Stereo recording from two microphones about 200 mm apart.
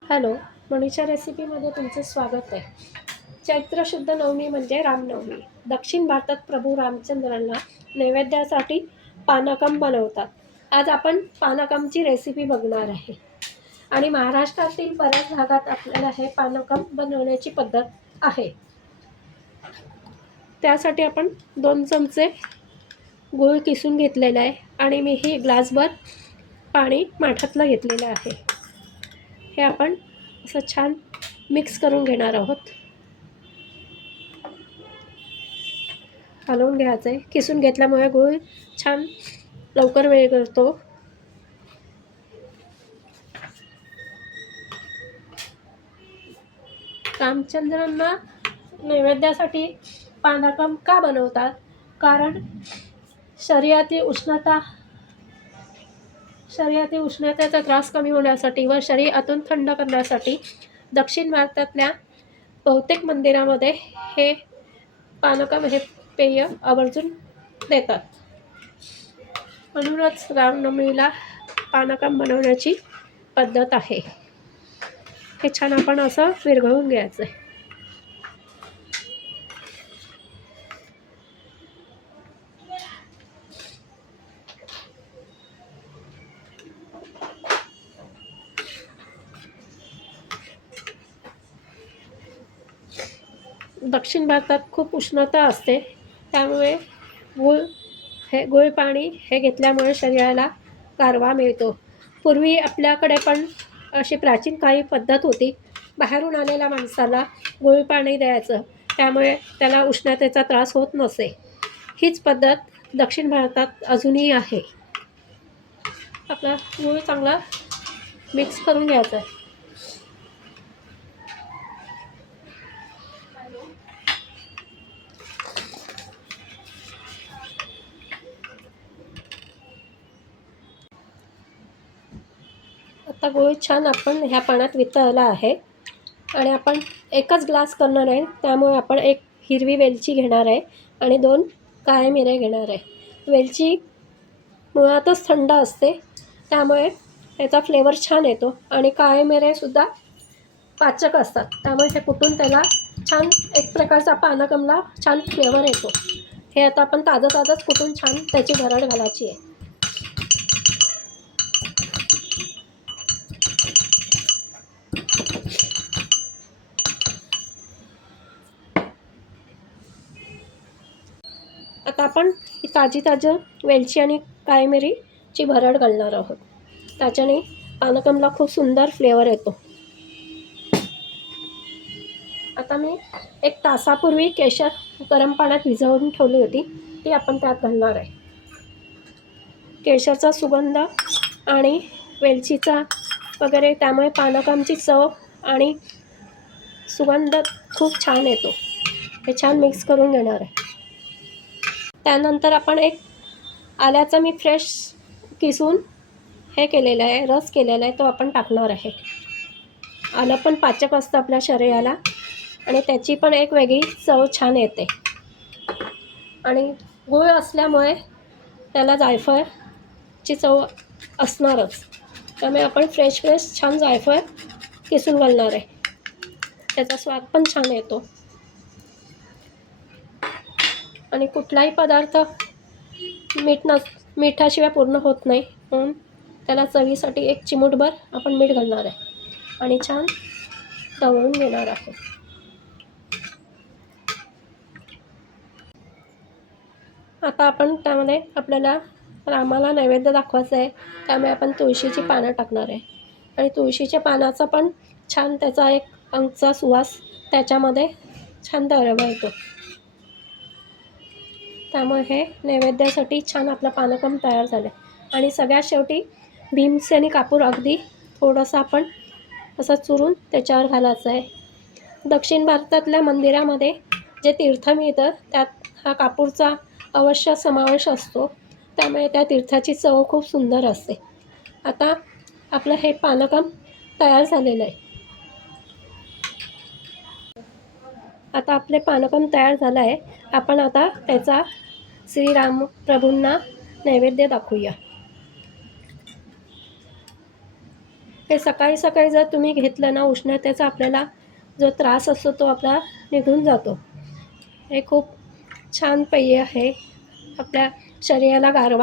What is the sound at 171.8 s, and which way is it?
Speech, 45° left (ahead or behind).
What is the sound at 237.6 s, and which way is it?
Speech, 50° left (ahead or behind).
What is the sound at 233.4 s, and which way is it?
A woman's voice, 45° left (ahead or behind).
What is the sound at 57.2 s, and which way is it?
A woman's voice, 60° left (ahead or behind).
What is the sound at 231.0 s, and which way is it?
A woman's voice, 50° left (ahead or behind).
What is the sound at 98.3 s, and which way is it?
Speech, 45° left (ahead or behind).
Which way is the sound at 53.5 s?
60° left (ahead or behind).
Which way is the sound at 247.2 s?
45° left (ahead or behind).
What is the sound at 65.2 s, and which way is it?
A woman's voice, 50° left (ahead or behind).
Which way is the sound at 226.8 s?
45° left (ahead or behind).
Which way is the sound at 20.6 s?
45° left (ahead or behind).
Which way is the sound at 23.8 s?
50° left (ahead or behind).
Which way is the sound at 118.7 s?
55° left (ahead or behind).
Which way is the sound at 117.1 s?
60° left (ahead or behind).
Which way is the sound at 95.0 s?
50° left (ahead or behind).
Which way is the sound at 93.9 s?
50° left (ahead or behind).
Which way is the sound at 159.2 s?
55° left (ahead or behind).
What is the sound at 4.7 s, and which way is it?
A woman's voice, 35° left (ahead or behind).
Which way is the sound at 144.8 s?
40° left (ahead or behind).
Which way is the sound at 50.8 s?
60° left (ahead or behind).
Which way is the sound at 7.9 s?
35° left (ahead or behind).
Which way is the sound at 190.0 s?
40° left (ahead or behind).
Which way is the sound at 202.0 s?
40° left (ahead or behind).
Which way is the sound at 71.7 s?
50° left (ahead or behind).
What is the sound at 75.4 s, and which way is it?
Speech, 45° left (ahead or behind).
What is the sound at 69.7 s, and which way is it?
Speech, 60° left (ahead or behind).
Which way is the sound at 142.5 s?
40° left (ahead or behind).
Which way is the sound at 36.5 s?
50° left (ahead or behind).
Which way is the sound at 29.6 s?
50° left (ahead or behind).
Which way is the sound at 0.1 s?
25° left (ahead or behind).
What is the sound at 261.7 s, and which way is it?
Speech, 45° left (ahead or behind).